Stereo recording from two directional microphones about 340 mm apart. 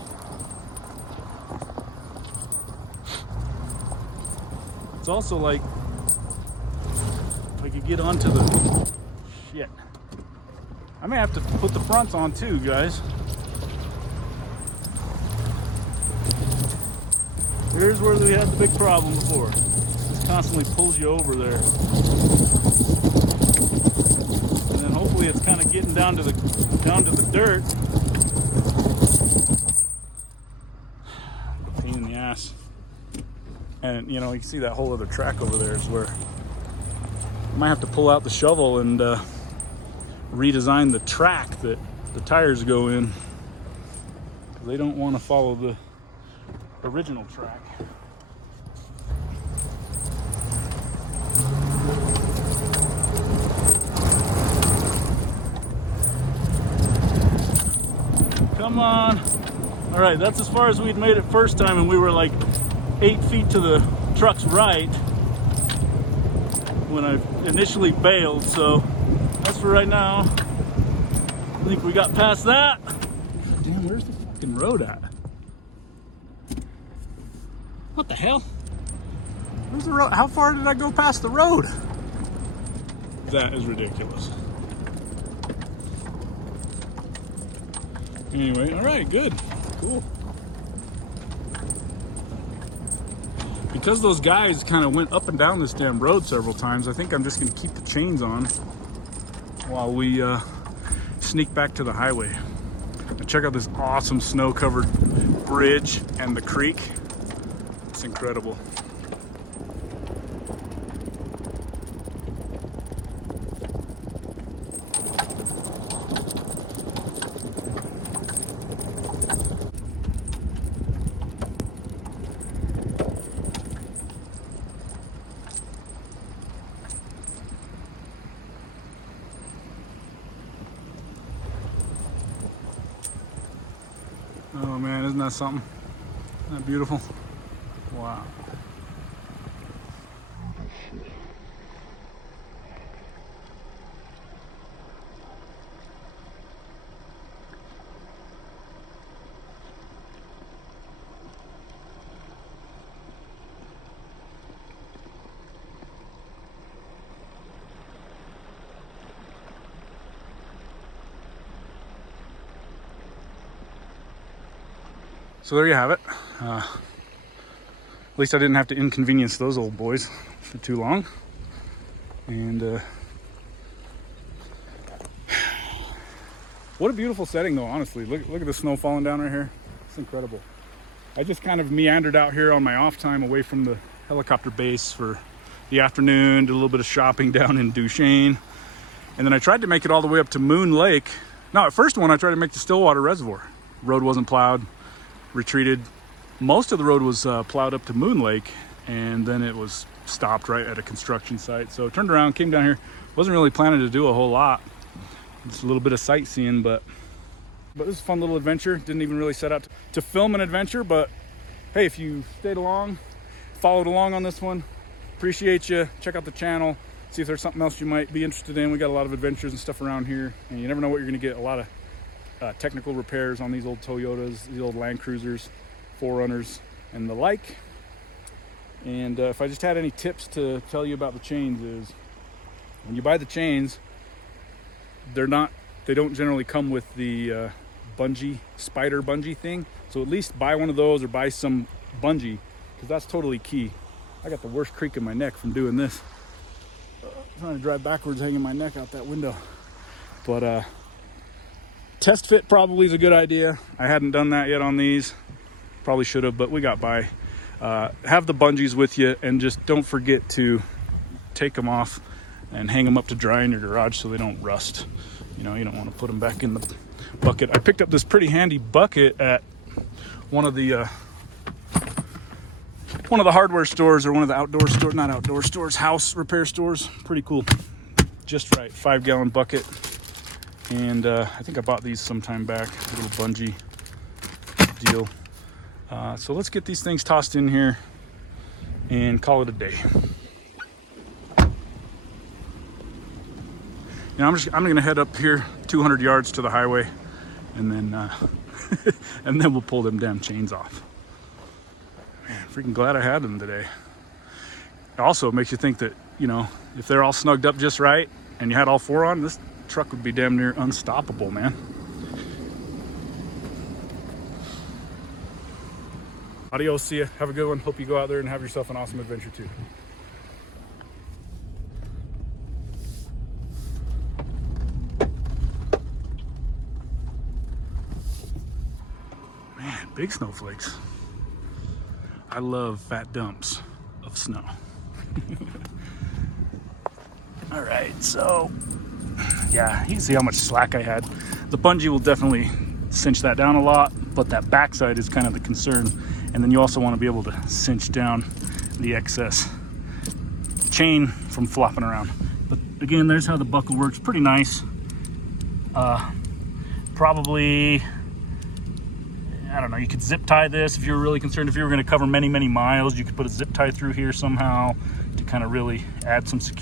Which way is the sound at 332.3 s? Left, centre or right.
Centre.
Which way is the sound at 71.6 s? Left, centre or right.
Centre.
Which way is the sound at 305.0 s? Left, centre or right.
Centre.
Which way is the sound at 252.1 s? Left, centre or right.
Centre.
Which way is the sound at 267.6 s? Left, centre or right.
Right.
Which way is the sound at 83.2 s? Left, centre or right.
Centre.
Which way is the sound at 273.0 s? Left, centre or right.
Centre.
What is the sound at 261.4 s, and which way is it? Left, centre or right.
Speech, centre.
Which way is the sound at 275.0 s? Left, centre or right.
Centre.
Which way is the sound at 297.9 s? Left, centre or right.
Centre.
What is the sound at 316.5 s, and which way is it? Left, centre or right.
Speech, centre.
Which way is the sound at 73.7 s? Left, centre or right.
Centre.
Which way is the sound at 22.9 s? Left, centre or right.
Centre.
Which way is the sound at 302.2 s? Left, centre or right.
Centre.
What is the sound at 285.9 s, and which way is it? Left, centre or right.
Speech, centre.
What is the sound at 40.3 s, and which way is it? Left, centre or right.
Speech, centre.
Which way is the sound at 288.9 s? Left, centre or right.
Centre.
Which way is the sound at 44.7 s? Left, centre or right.
Centre.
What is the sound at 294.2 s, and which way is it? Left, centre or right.
Speech, centre.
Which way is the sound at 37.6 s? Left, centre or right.
Centre.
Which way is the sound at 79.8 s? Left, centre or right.
Centre.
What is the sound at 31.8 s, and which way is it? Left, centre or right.
Vehicle, centre.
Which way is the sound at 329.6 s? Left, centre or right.
Centre.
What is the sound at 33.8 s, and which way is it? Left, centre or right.
Speech, centre.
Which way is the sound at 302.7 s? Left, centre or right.
Centre.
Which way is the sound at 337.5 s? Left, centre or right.
Centre.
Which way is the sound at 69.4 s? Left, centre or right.
Centre.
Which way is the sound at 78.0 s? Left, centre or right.
Centre.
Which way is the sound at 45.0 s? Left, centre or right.
Centre.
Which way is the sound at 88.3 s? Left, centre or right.
Centre.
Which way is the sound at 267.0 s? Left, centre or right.
Centre.